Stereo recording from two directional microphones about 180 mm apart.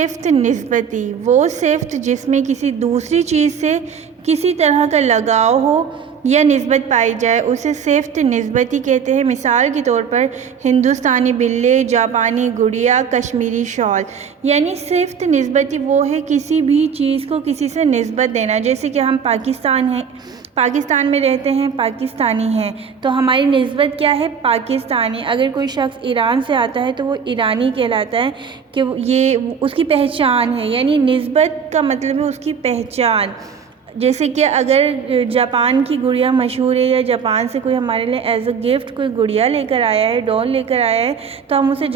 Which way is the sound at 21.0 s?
35° right (ahead or behind).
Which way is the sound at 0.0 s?
40° right (ahead or behind).